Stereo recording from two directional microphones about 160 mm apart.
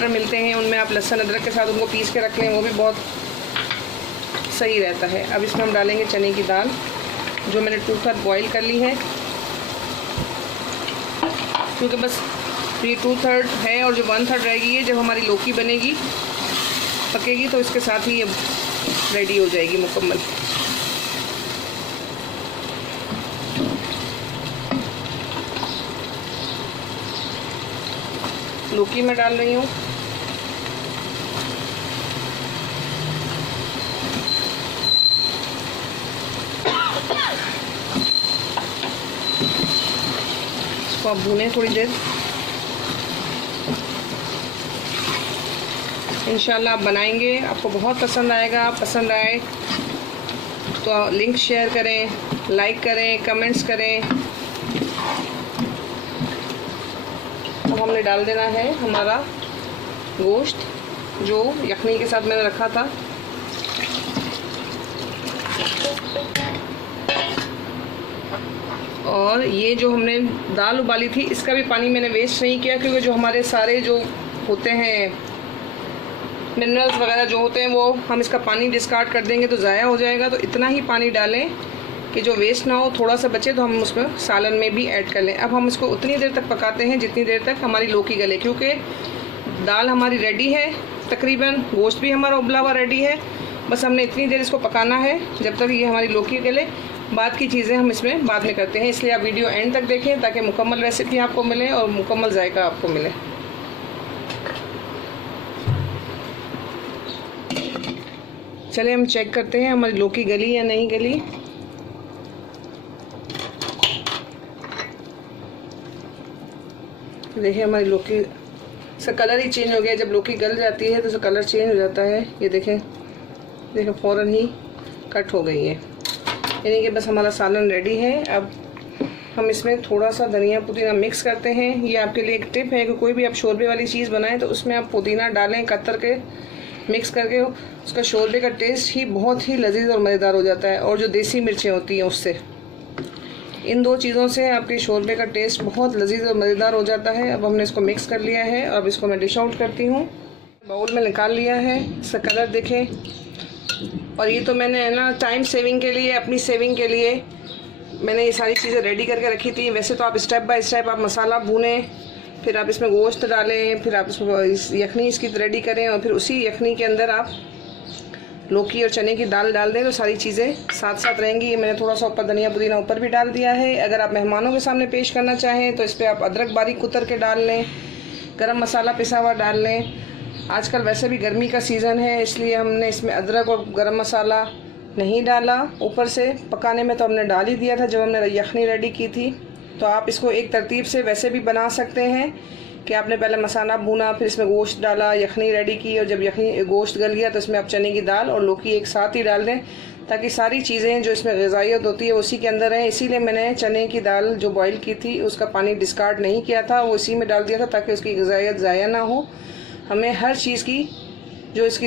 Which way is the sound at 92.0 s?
50° left (ahead or behind).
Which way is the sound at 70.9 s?
45° left (ahead or behind).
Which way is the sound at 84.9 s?
60° left (ahead or behind).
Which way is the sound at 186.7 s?
35° left (ahead or behind).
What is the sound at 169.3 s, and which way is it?
Speech, 40° left (ahead or behind).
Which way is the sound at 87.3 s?
55° left (ahead or behind).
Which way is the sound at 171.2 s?
30° left (ahead or behind).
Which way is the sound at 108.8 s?
50° left (ahead or behind).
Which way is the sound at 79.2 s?
55° left (ahead or behind).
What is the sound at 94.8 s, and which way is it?
A woman's voice, 55° left (ahead or behind).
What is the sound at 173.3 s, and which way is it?
Speech, 30° left (ahead or behind).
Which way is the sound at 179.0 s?
30° left (ahead or behind).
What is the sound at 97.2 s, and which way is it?
A woman's voice, 50° left (ahead or behind).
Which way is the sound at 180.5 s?
30° left (ahead or behind).